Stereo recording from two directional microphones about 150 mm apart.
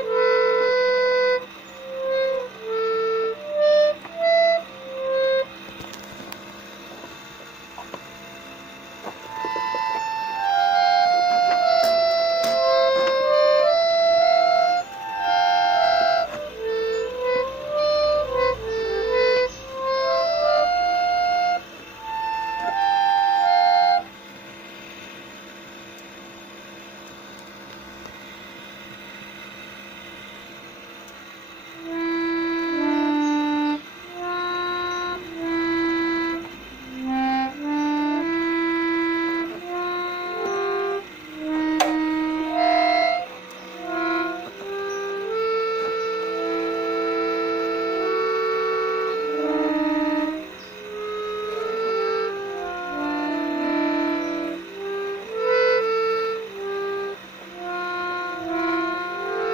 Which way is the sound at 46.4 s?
30° left (ahead or behind).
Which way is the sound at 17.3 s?
35° left (ahead or behind).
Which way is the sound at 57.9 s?
30° left (ahead or behind).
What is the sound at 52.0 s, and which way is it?
Music, 30° left (ahead or behind).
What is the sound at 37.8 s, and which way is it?
Music, 35° left (ahead or behind).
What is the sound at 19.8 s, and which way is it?
Music, 5° left (ahead or behind).